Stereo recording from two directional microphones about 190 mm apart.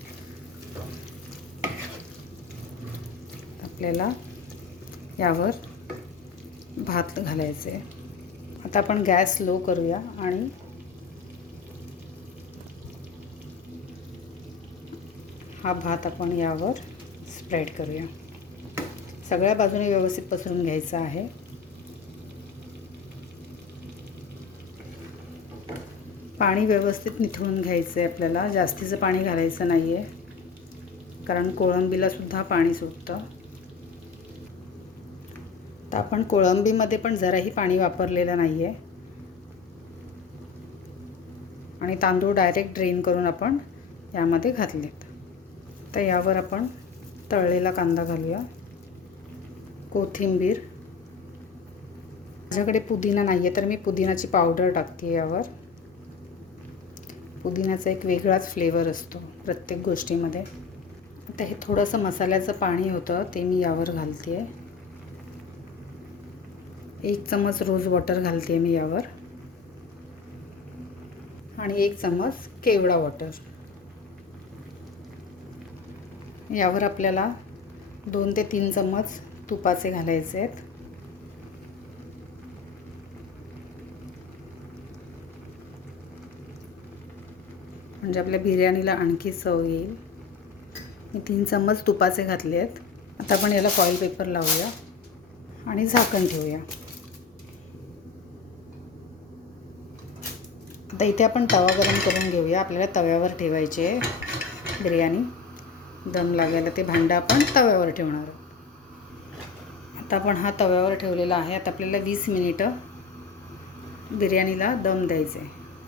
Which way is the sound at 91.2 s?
55° left (ahead or behind).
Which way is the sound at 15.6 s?
40° left (ahead or behind).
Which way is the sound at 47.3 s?
45° left (ahead or behind).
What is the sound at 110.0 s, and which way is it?
Speech, 45° left (ahead or behind).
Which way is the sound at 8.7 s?
40° left (ahead or behind).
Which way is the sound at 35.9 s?
40° left (ahead or behind).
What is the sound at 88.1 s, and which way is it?
A woman's voice, 55° left (ahead or behind).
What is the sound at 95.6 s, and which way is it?
Speech, 45° left (ahead or behind).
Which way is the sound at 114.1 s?
45° left (ahead or behind).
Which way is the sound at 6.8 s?
50° left (ahead or behind).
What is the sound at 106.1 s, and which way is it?
Speech, 50° left (ahead or behind).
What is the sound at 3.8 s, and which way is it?
Speech, 50° left (ahead or behind).